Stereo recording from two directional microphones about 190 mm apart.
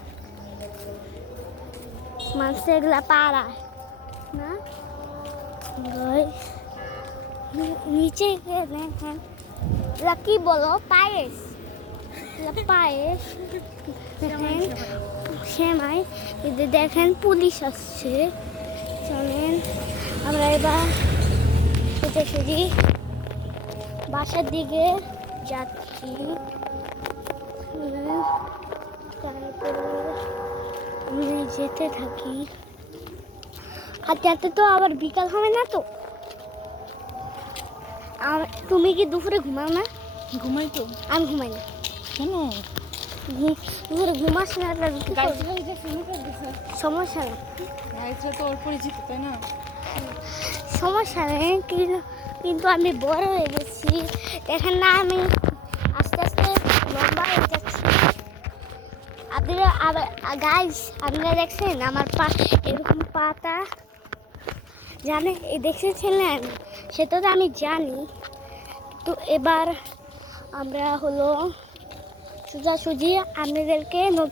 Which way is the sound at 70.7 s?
35° right (ahead or behind).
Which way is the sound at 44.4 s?
Centre (ahead or behind).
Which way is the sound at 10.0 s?
15° left (ahead or behind).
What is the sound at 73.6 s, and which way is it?
A woman's voice, 10° right (ahead or behind).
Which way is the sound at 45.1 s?
25° right (ahead or behind).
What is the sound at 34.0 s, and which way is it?
Speech, 20° right (ahead or behind).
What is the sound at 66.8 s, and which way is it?
Speech, 20° right (ahead or behind).